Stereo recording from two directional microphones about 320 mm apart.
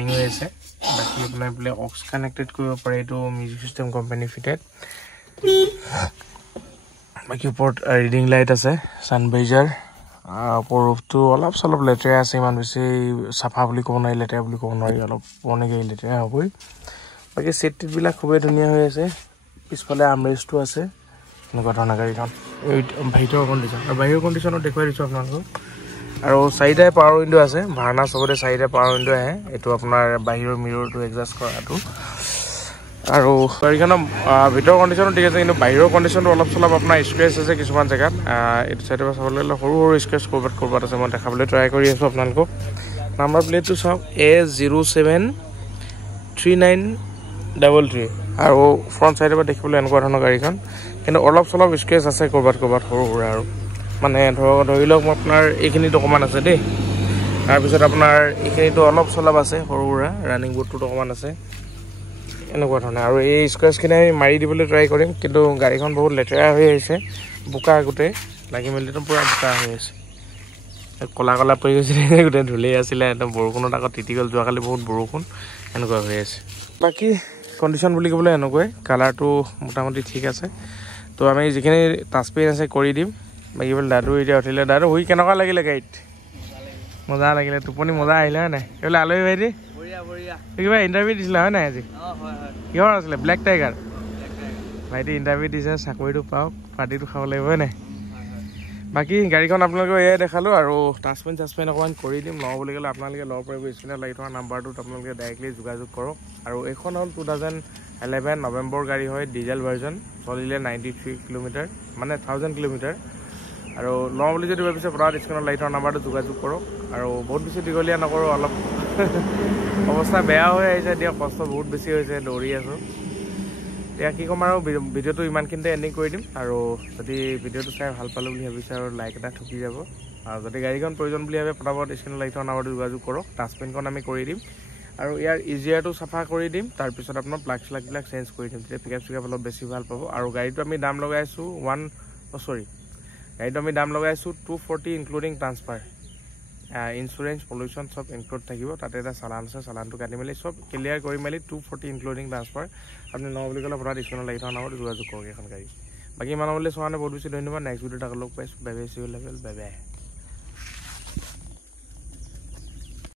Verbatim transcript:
হৈ আছে বাকি আপোনাৰ প্লে অক্স কানেক্টেড কৰিব পাৰে এটো মিউজিক সিস্টেম কোম্পানী ফিটেড বাকি ওপৰত ৰিডিং লাইট আছে সানভাইজাৰ পৰফটো অলপ সলপ লেটেৰা আছে ইমান বেছি সাফা বুলি কোন নাই লেটেৰা বুলি কোন নাই অলপ পনেগে লেটেৰা হবই বাকি সিট বিলাক খুবই ধুনিয়া হৈ আছে পিছফালে আমৰেষ্টটো আছে নগা ধৰণৰ গাড়ীখন এই ভাইটৰ কন্ডিশন আৰু বাহিৰৰ কন্ডিশনত দেখুৱাই দিছো আপোনালোকক আৰু সাইডে পাৱাৰ উইন্ডো আছে ভাৰনা সবতে সাইডে পাৱাৰ উইন্ডো আহে এটো আপোনাৰ বাহিৰৰ মিৰৰটো এডজাস্ট কৰাটো আৰু গাড়ীখনৰ ভিতৰ কন্ডিশনত ঠিক আছে কিন্তু বাহিৰৰ কন্ডিশনটো অলপ চলপ আপোনাৰ স্ক্ৰেচ আছে কিছুমান জায়গাত এটো সাইডে পৰা চাবলৈ সৰু সৰু স্ক্ৰেচ কৰবাত কৰবাত আছে মই দেখাবলৈ ট্ৰাই কৰি আছো আপোনালোকক নাম্বাৰ প্লেটটো চাওক এ zero seven three nine double three আৰু ফ্ৰন্ট সাইডে পৰা দেখিবলৈ এনেকুৱা ধৰণৰ গাড়ীখন কিন্তু অলপ চলপ স্ক্ৰেচ আছে কৰবাত কৰবাত সৰু সৰু আৰু মানে ধৰি লওক আপোনাৰ এইখিনি ডকুমেন্ট আছে দেই তাৰ পিছত আপোনাৰ এইখিনিটো অলপ চলপ আছে সৰু সৰু ৰানিং বোৰ্ডটো ডকুমেন্ট আছে এনেকুৱা ধৰণৰ আৰু এই স্ক্ৰেচ খিনি আমি মাৰি দিবলৈ ট্ৰাই কৰিম কিন্তু গাড়ীখন বহুত লেটেৰা হৈ আছে বুকা গুটে লাগি মেলিটো পুৰা বুকা হৈ আছে কলা কলা পৰি গৈছে গুটে ধুলি আছিল একদম বৰষুণত আগত তিতি গল যোৱা কালি বহুত বৰষুণ এনেকুৱা হৈ আছে বাকি কন্ডিশন বুলি ক'বলৈ এনেকৈ কালাৰটো মোটামুটি ঠিক আছে তো আমি যিখিনি টাচ পেন আছে কৰি দিম বাকি বল দাদু এতিয়া উঠিলে দাদু হুই কেনেকুৱা লাগিলে গাইড মজা লাগিলে টোপনি মজা আহিলে নাই এলে আলহি ভাইটি বঢ়িয়া বঢ়িয়া কিবা ইন্টাৰভিউ দিছিলা হয় নাই আজি অ হয় হয় কিহৰ আছিল ব্ল্যাক টাইগাৰ ব্ল্যাক টাইগাৰ ভাইটি ইন্টাৰভিউ দিছে চাকৰিটো পাওক পাৰ্টিটো খাব লাগিব হয় নাই হয় হয় বাকি গাড়ীখন আপোনালোকক এয়া দেখালো আৰু টাচ পেন টাচ পেন অকমান কৰি দিম লও বুলি গলে আপোনালোকে লও পাৰিব স্ক্ৰিনত লাগি থকা নাম্বাৰটোত আপোনালোকে ডাইৰেক্টলি যোগাযোগ কৰক আৰু এখন হল টু থাউজেণ্ড ইলেভেন নৱেম্বৰ গাড়ী হয় ডিজেল ভাৰ্জন চলিলে নাইণ্টি থ্ৰী কিলোমিটাৰ মানে থাউজেণ্ড কিলোমিটাৰ আৰু লও বুলি যদি ভাবিছে পুৰা স্ক্ৰিনত লাগি থকা নাম্বাৰটো যোগাযোগ কৰক আৰু বহুত বেছি দীঘলীয়া নকৰো অলপ অৱস্থা বেয়া হৈ আহিছে দিয়া কষ্ট বহুত বেছি হৈছে দৌৰি আছো এতিয়া কি কম আৰু ভিডিঅ'টো ইমানখিনিতে এণ্ডিং কৰি দিম আৰু যদি ভিডিঅ'টো চাই ভাল পালো বুলি ভাবিছে আৰু লাইক এটা ঠুকি যাব আৰু যদি গাড়ীখন প্ৰয়োজন বুলি ভাবে পটাপট স্ক্ৰিনত লাগি থকা নাম্বাৰটো যোগাযোগ কৰক টাচপেনখন আমি কৰি দিম আৰু ইয়াৰ ইজিয়াৰটো চাফা কৰি দিম তাৰপিছত আপোনাৰ প্লাগ স্লাগবিলাক চেঞ্জ কৰি দিম তেতিয়া পিকআপ চিকআপ অলপ বেছি ভাল পাব আৰু গাড়ীটো আমি দাম লগাইছো ওৱান সৰি গাড়ীটো আমি দাম লগাইছো two forty including transfer insurance pollution সব ইনক্লুড থাকিব তাতে এটা চালান আছে চালানটো কাটি মেলি সব ক্লিয়াৰ কৰি মেলি টু ফৰ্টি ইনক্লুডিং ট্ৰান্সফাৰ আপুনি ন বুলি ক'লে পুৰা ডিছকাউণ্ট লাগি থকা নাম্বাৰটো যোগাযোগ কৰক এখন গাড়ী বাকি মানুহলৈ চোৱানে বহুত বেছি ধন্যবাদ নেক্সট ভিডিঅ'ত আকৌ লগ পাইছো বাই বাই সি ইউ লেভেল বাই বাই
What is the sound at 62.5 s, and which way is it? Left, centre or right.
Speech, centre.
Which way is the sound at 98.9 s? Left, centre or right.
Centre.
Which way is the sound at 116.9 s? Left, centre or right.
Centre.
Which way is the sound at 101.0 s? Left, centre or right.
Right.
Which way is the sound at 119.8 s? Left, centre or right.
Centre.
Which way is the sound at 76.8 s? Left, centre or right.
Centre.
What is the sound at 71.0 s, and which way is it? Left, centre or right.
Speech, centre.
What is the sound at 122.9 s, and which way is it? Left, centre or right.
Vehicle, right.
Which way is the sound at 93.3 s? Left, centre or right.
Centre.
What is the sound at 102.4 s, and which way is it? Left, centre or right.
Speech, centre.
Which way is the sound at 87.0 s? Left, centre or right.
Centre.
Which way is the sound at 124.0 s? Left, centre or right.
Centre.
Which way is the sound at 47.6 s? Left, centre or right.
Centre.